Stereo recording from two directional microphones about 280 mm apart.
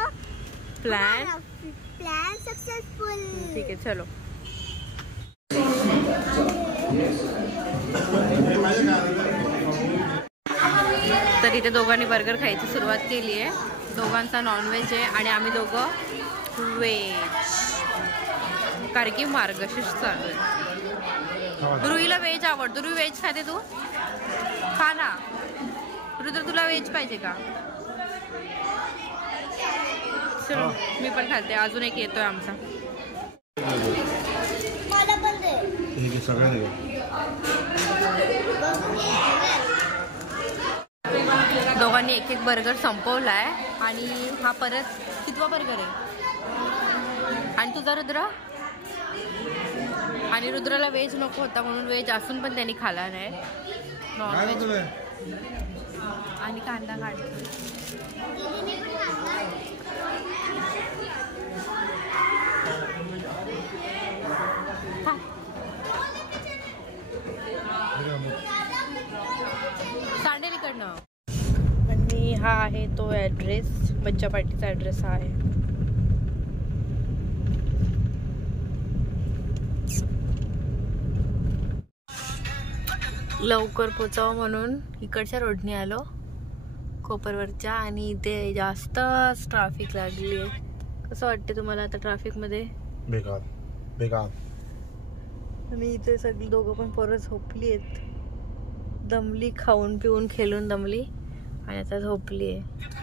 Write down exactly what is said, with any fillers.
Plan plan successful. ठीक है चलो। तर इथे दोघांनी बर्गर खायची सुरुवात केली आहे। दोघांचा नॉनव्हेज आहे आणि आम्ही दोघं व्हेज, कारण की मार्गशीर्ष चालू आहे। रुईला व्हेज आवडतो। रुई व्हेज खाते तू? खा ना रुद्र, तुला व्हेज पाहिजे का? चलो मी पण खाते। अजून एक येतोय आमचा। मला पण दे। ठीक आहे सगळं दे। दोघांनी एक एक बर्गर संपवलाय आणि हा परत कितवा बर्गर आहे? आणि तुझा रुद्र? आणि रुद्राला व्हेज नको होता म्हणून व्हेज असून पण त्यांनी खाला नाही, नॉनव्हेज आणि कांदा काढतो। सांडेलीकडनं। आणि हा आहे तो ॲड्रेस, बच्चा पार्टीचा ॲड्रेस हा आहे। लवकर पोचावं म्हणून इकडच्या रोडने आलो कोपरवरच्या, आणि इथे जास्तच ट्रॅफिक लागली आहे। कसं वाटते तुम्हाला आता ट्रॅफिक मध्ये? बेकार बेकार। आणि इथे सगळी दोघं पण पोरं झोपली आहेत, दमली, खाऊन पिऊन खेळून दमली आणि आता झोपली आहे।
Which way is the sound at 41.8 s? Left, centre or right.
Centre.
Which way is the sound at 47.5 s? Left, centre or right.
Centre.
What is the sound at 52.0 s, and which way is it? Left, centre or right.
A woman's voice, centre.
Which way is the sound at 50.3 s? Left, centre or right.
Centre.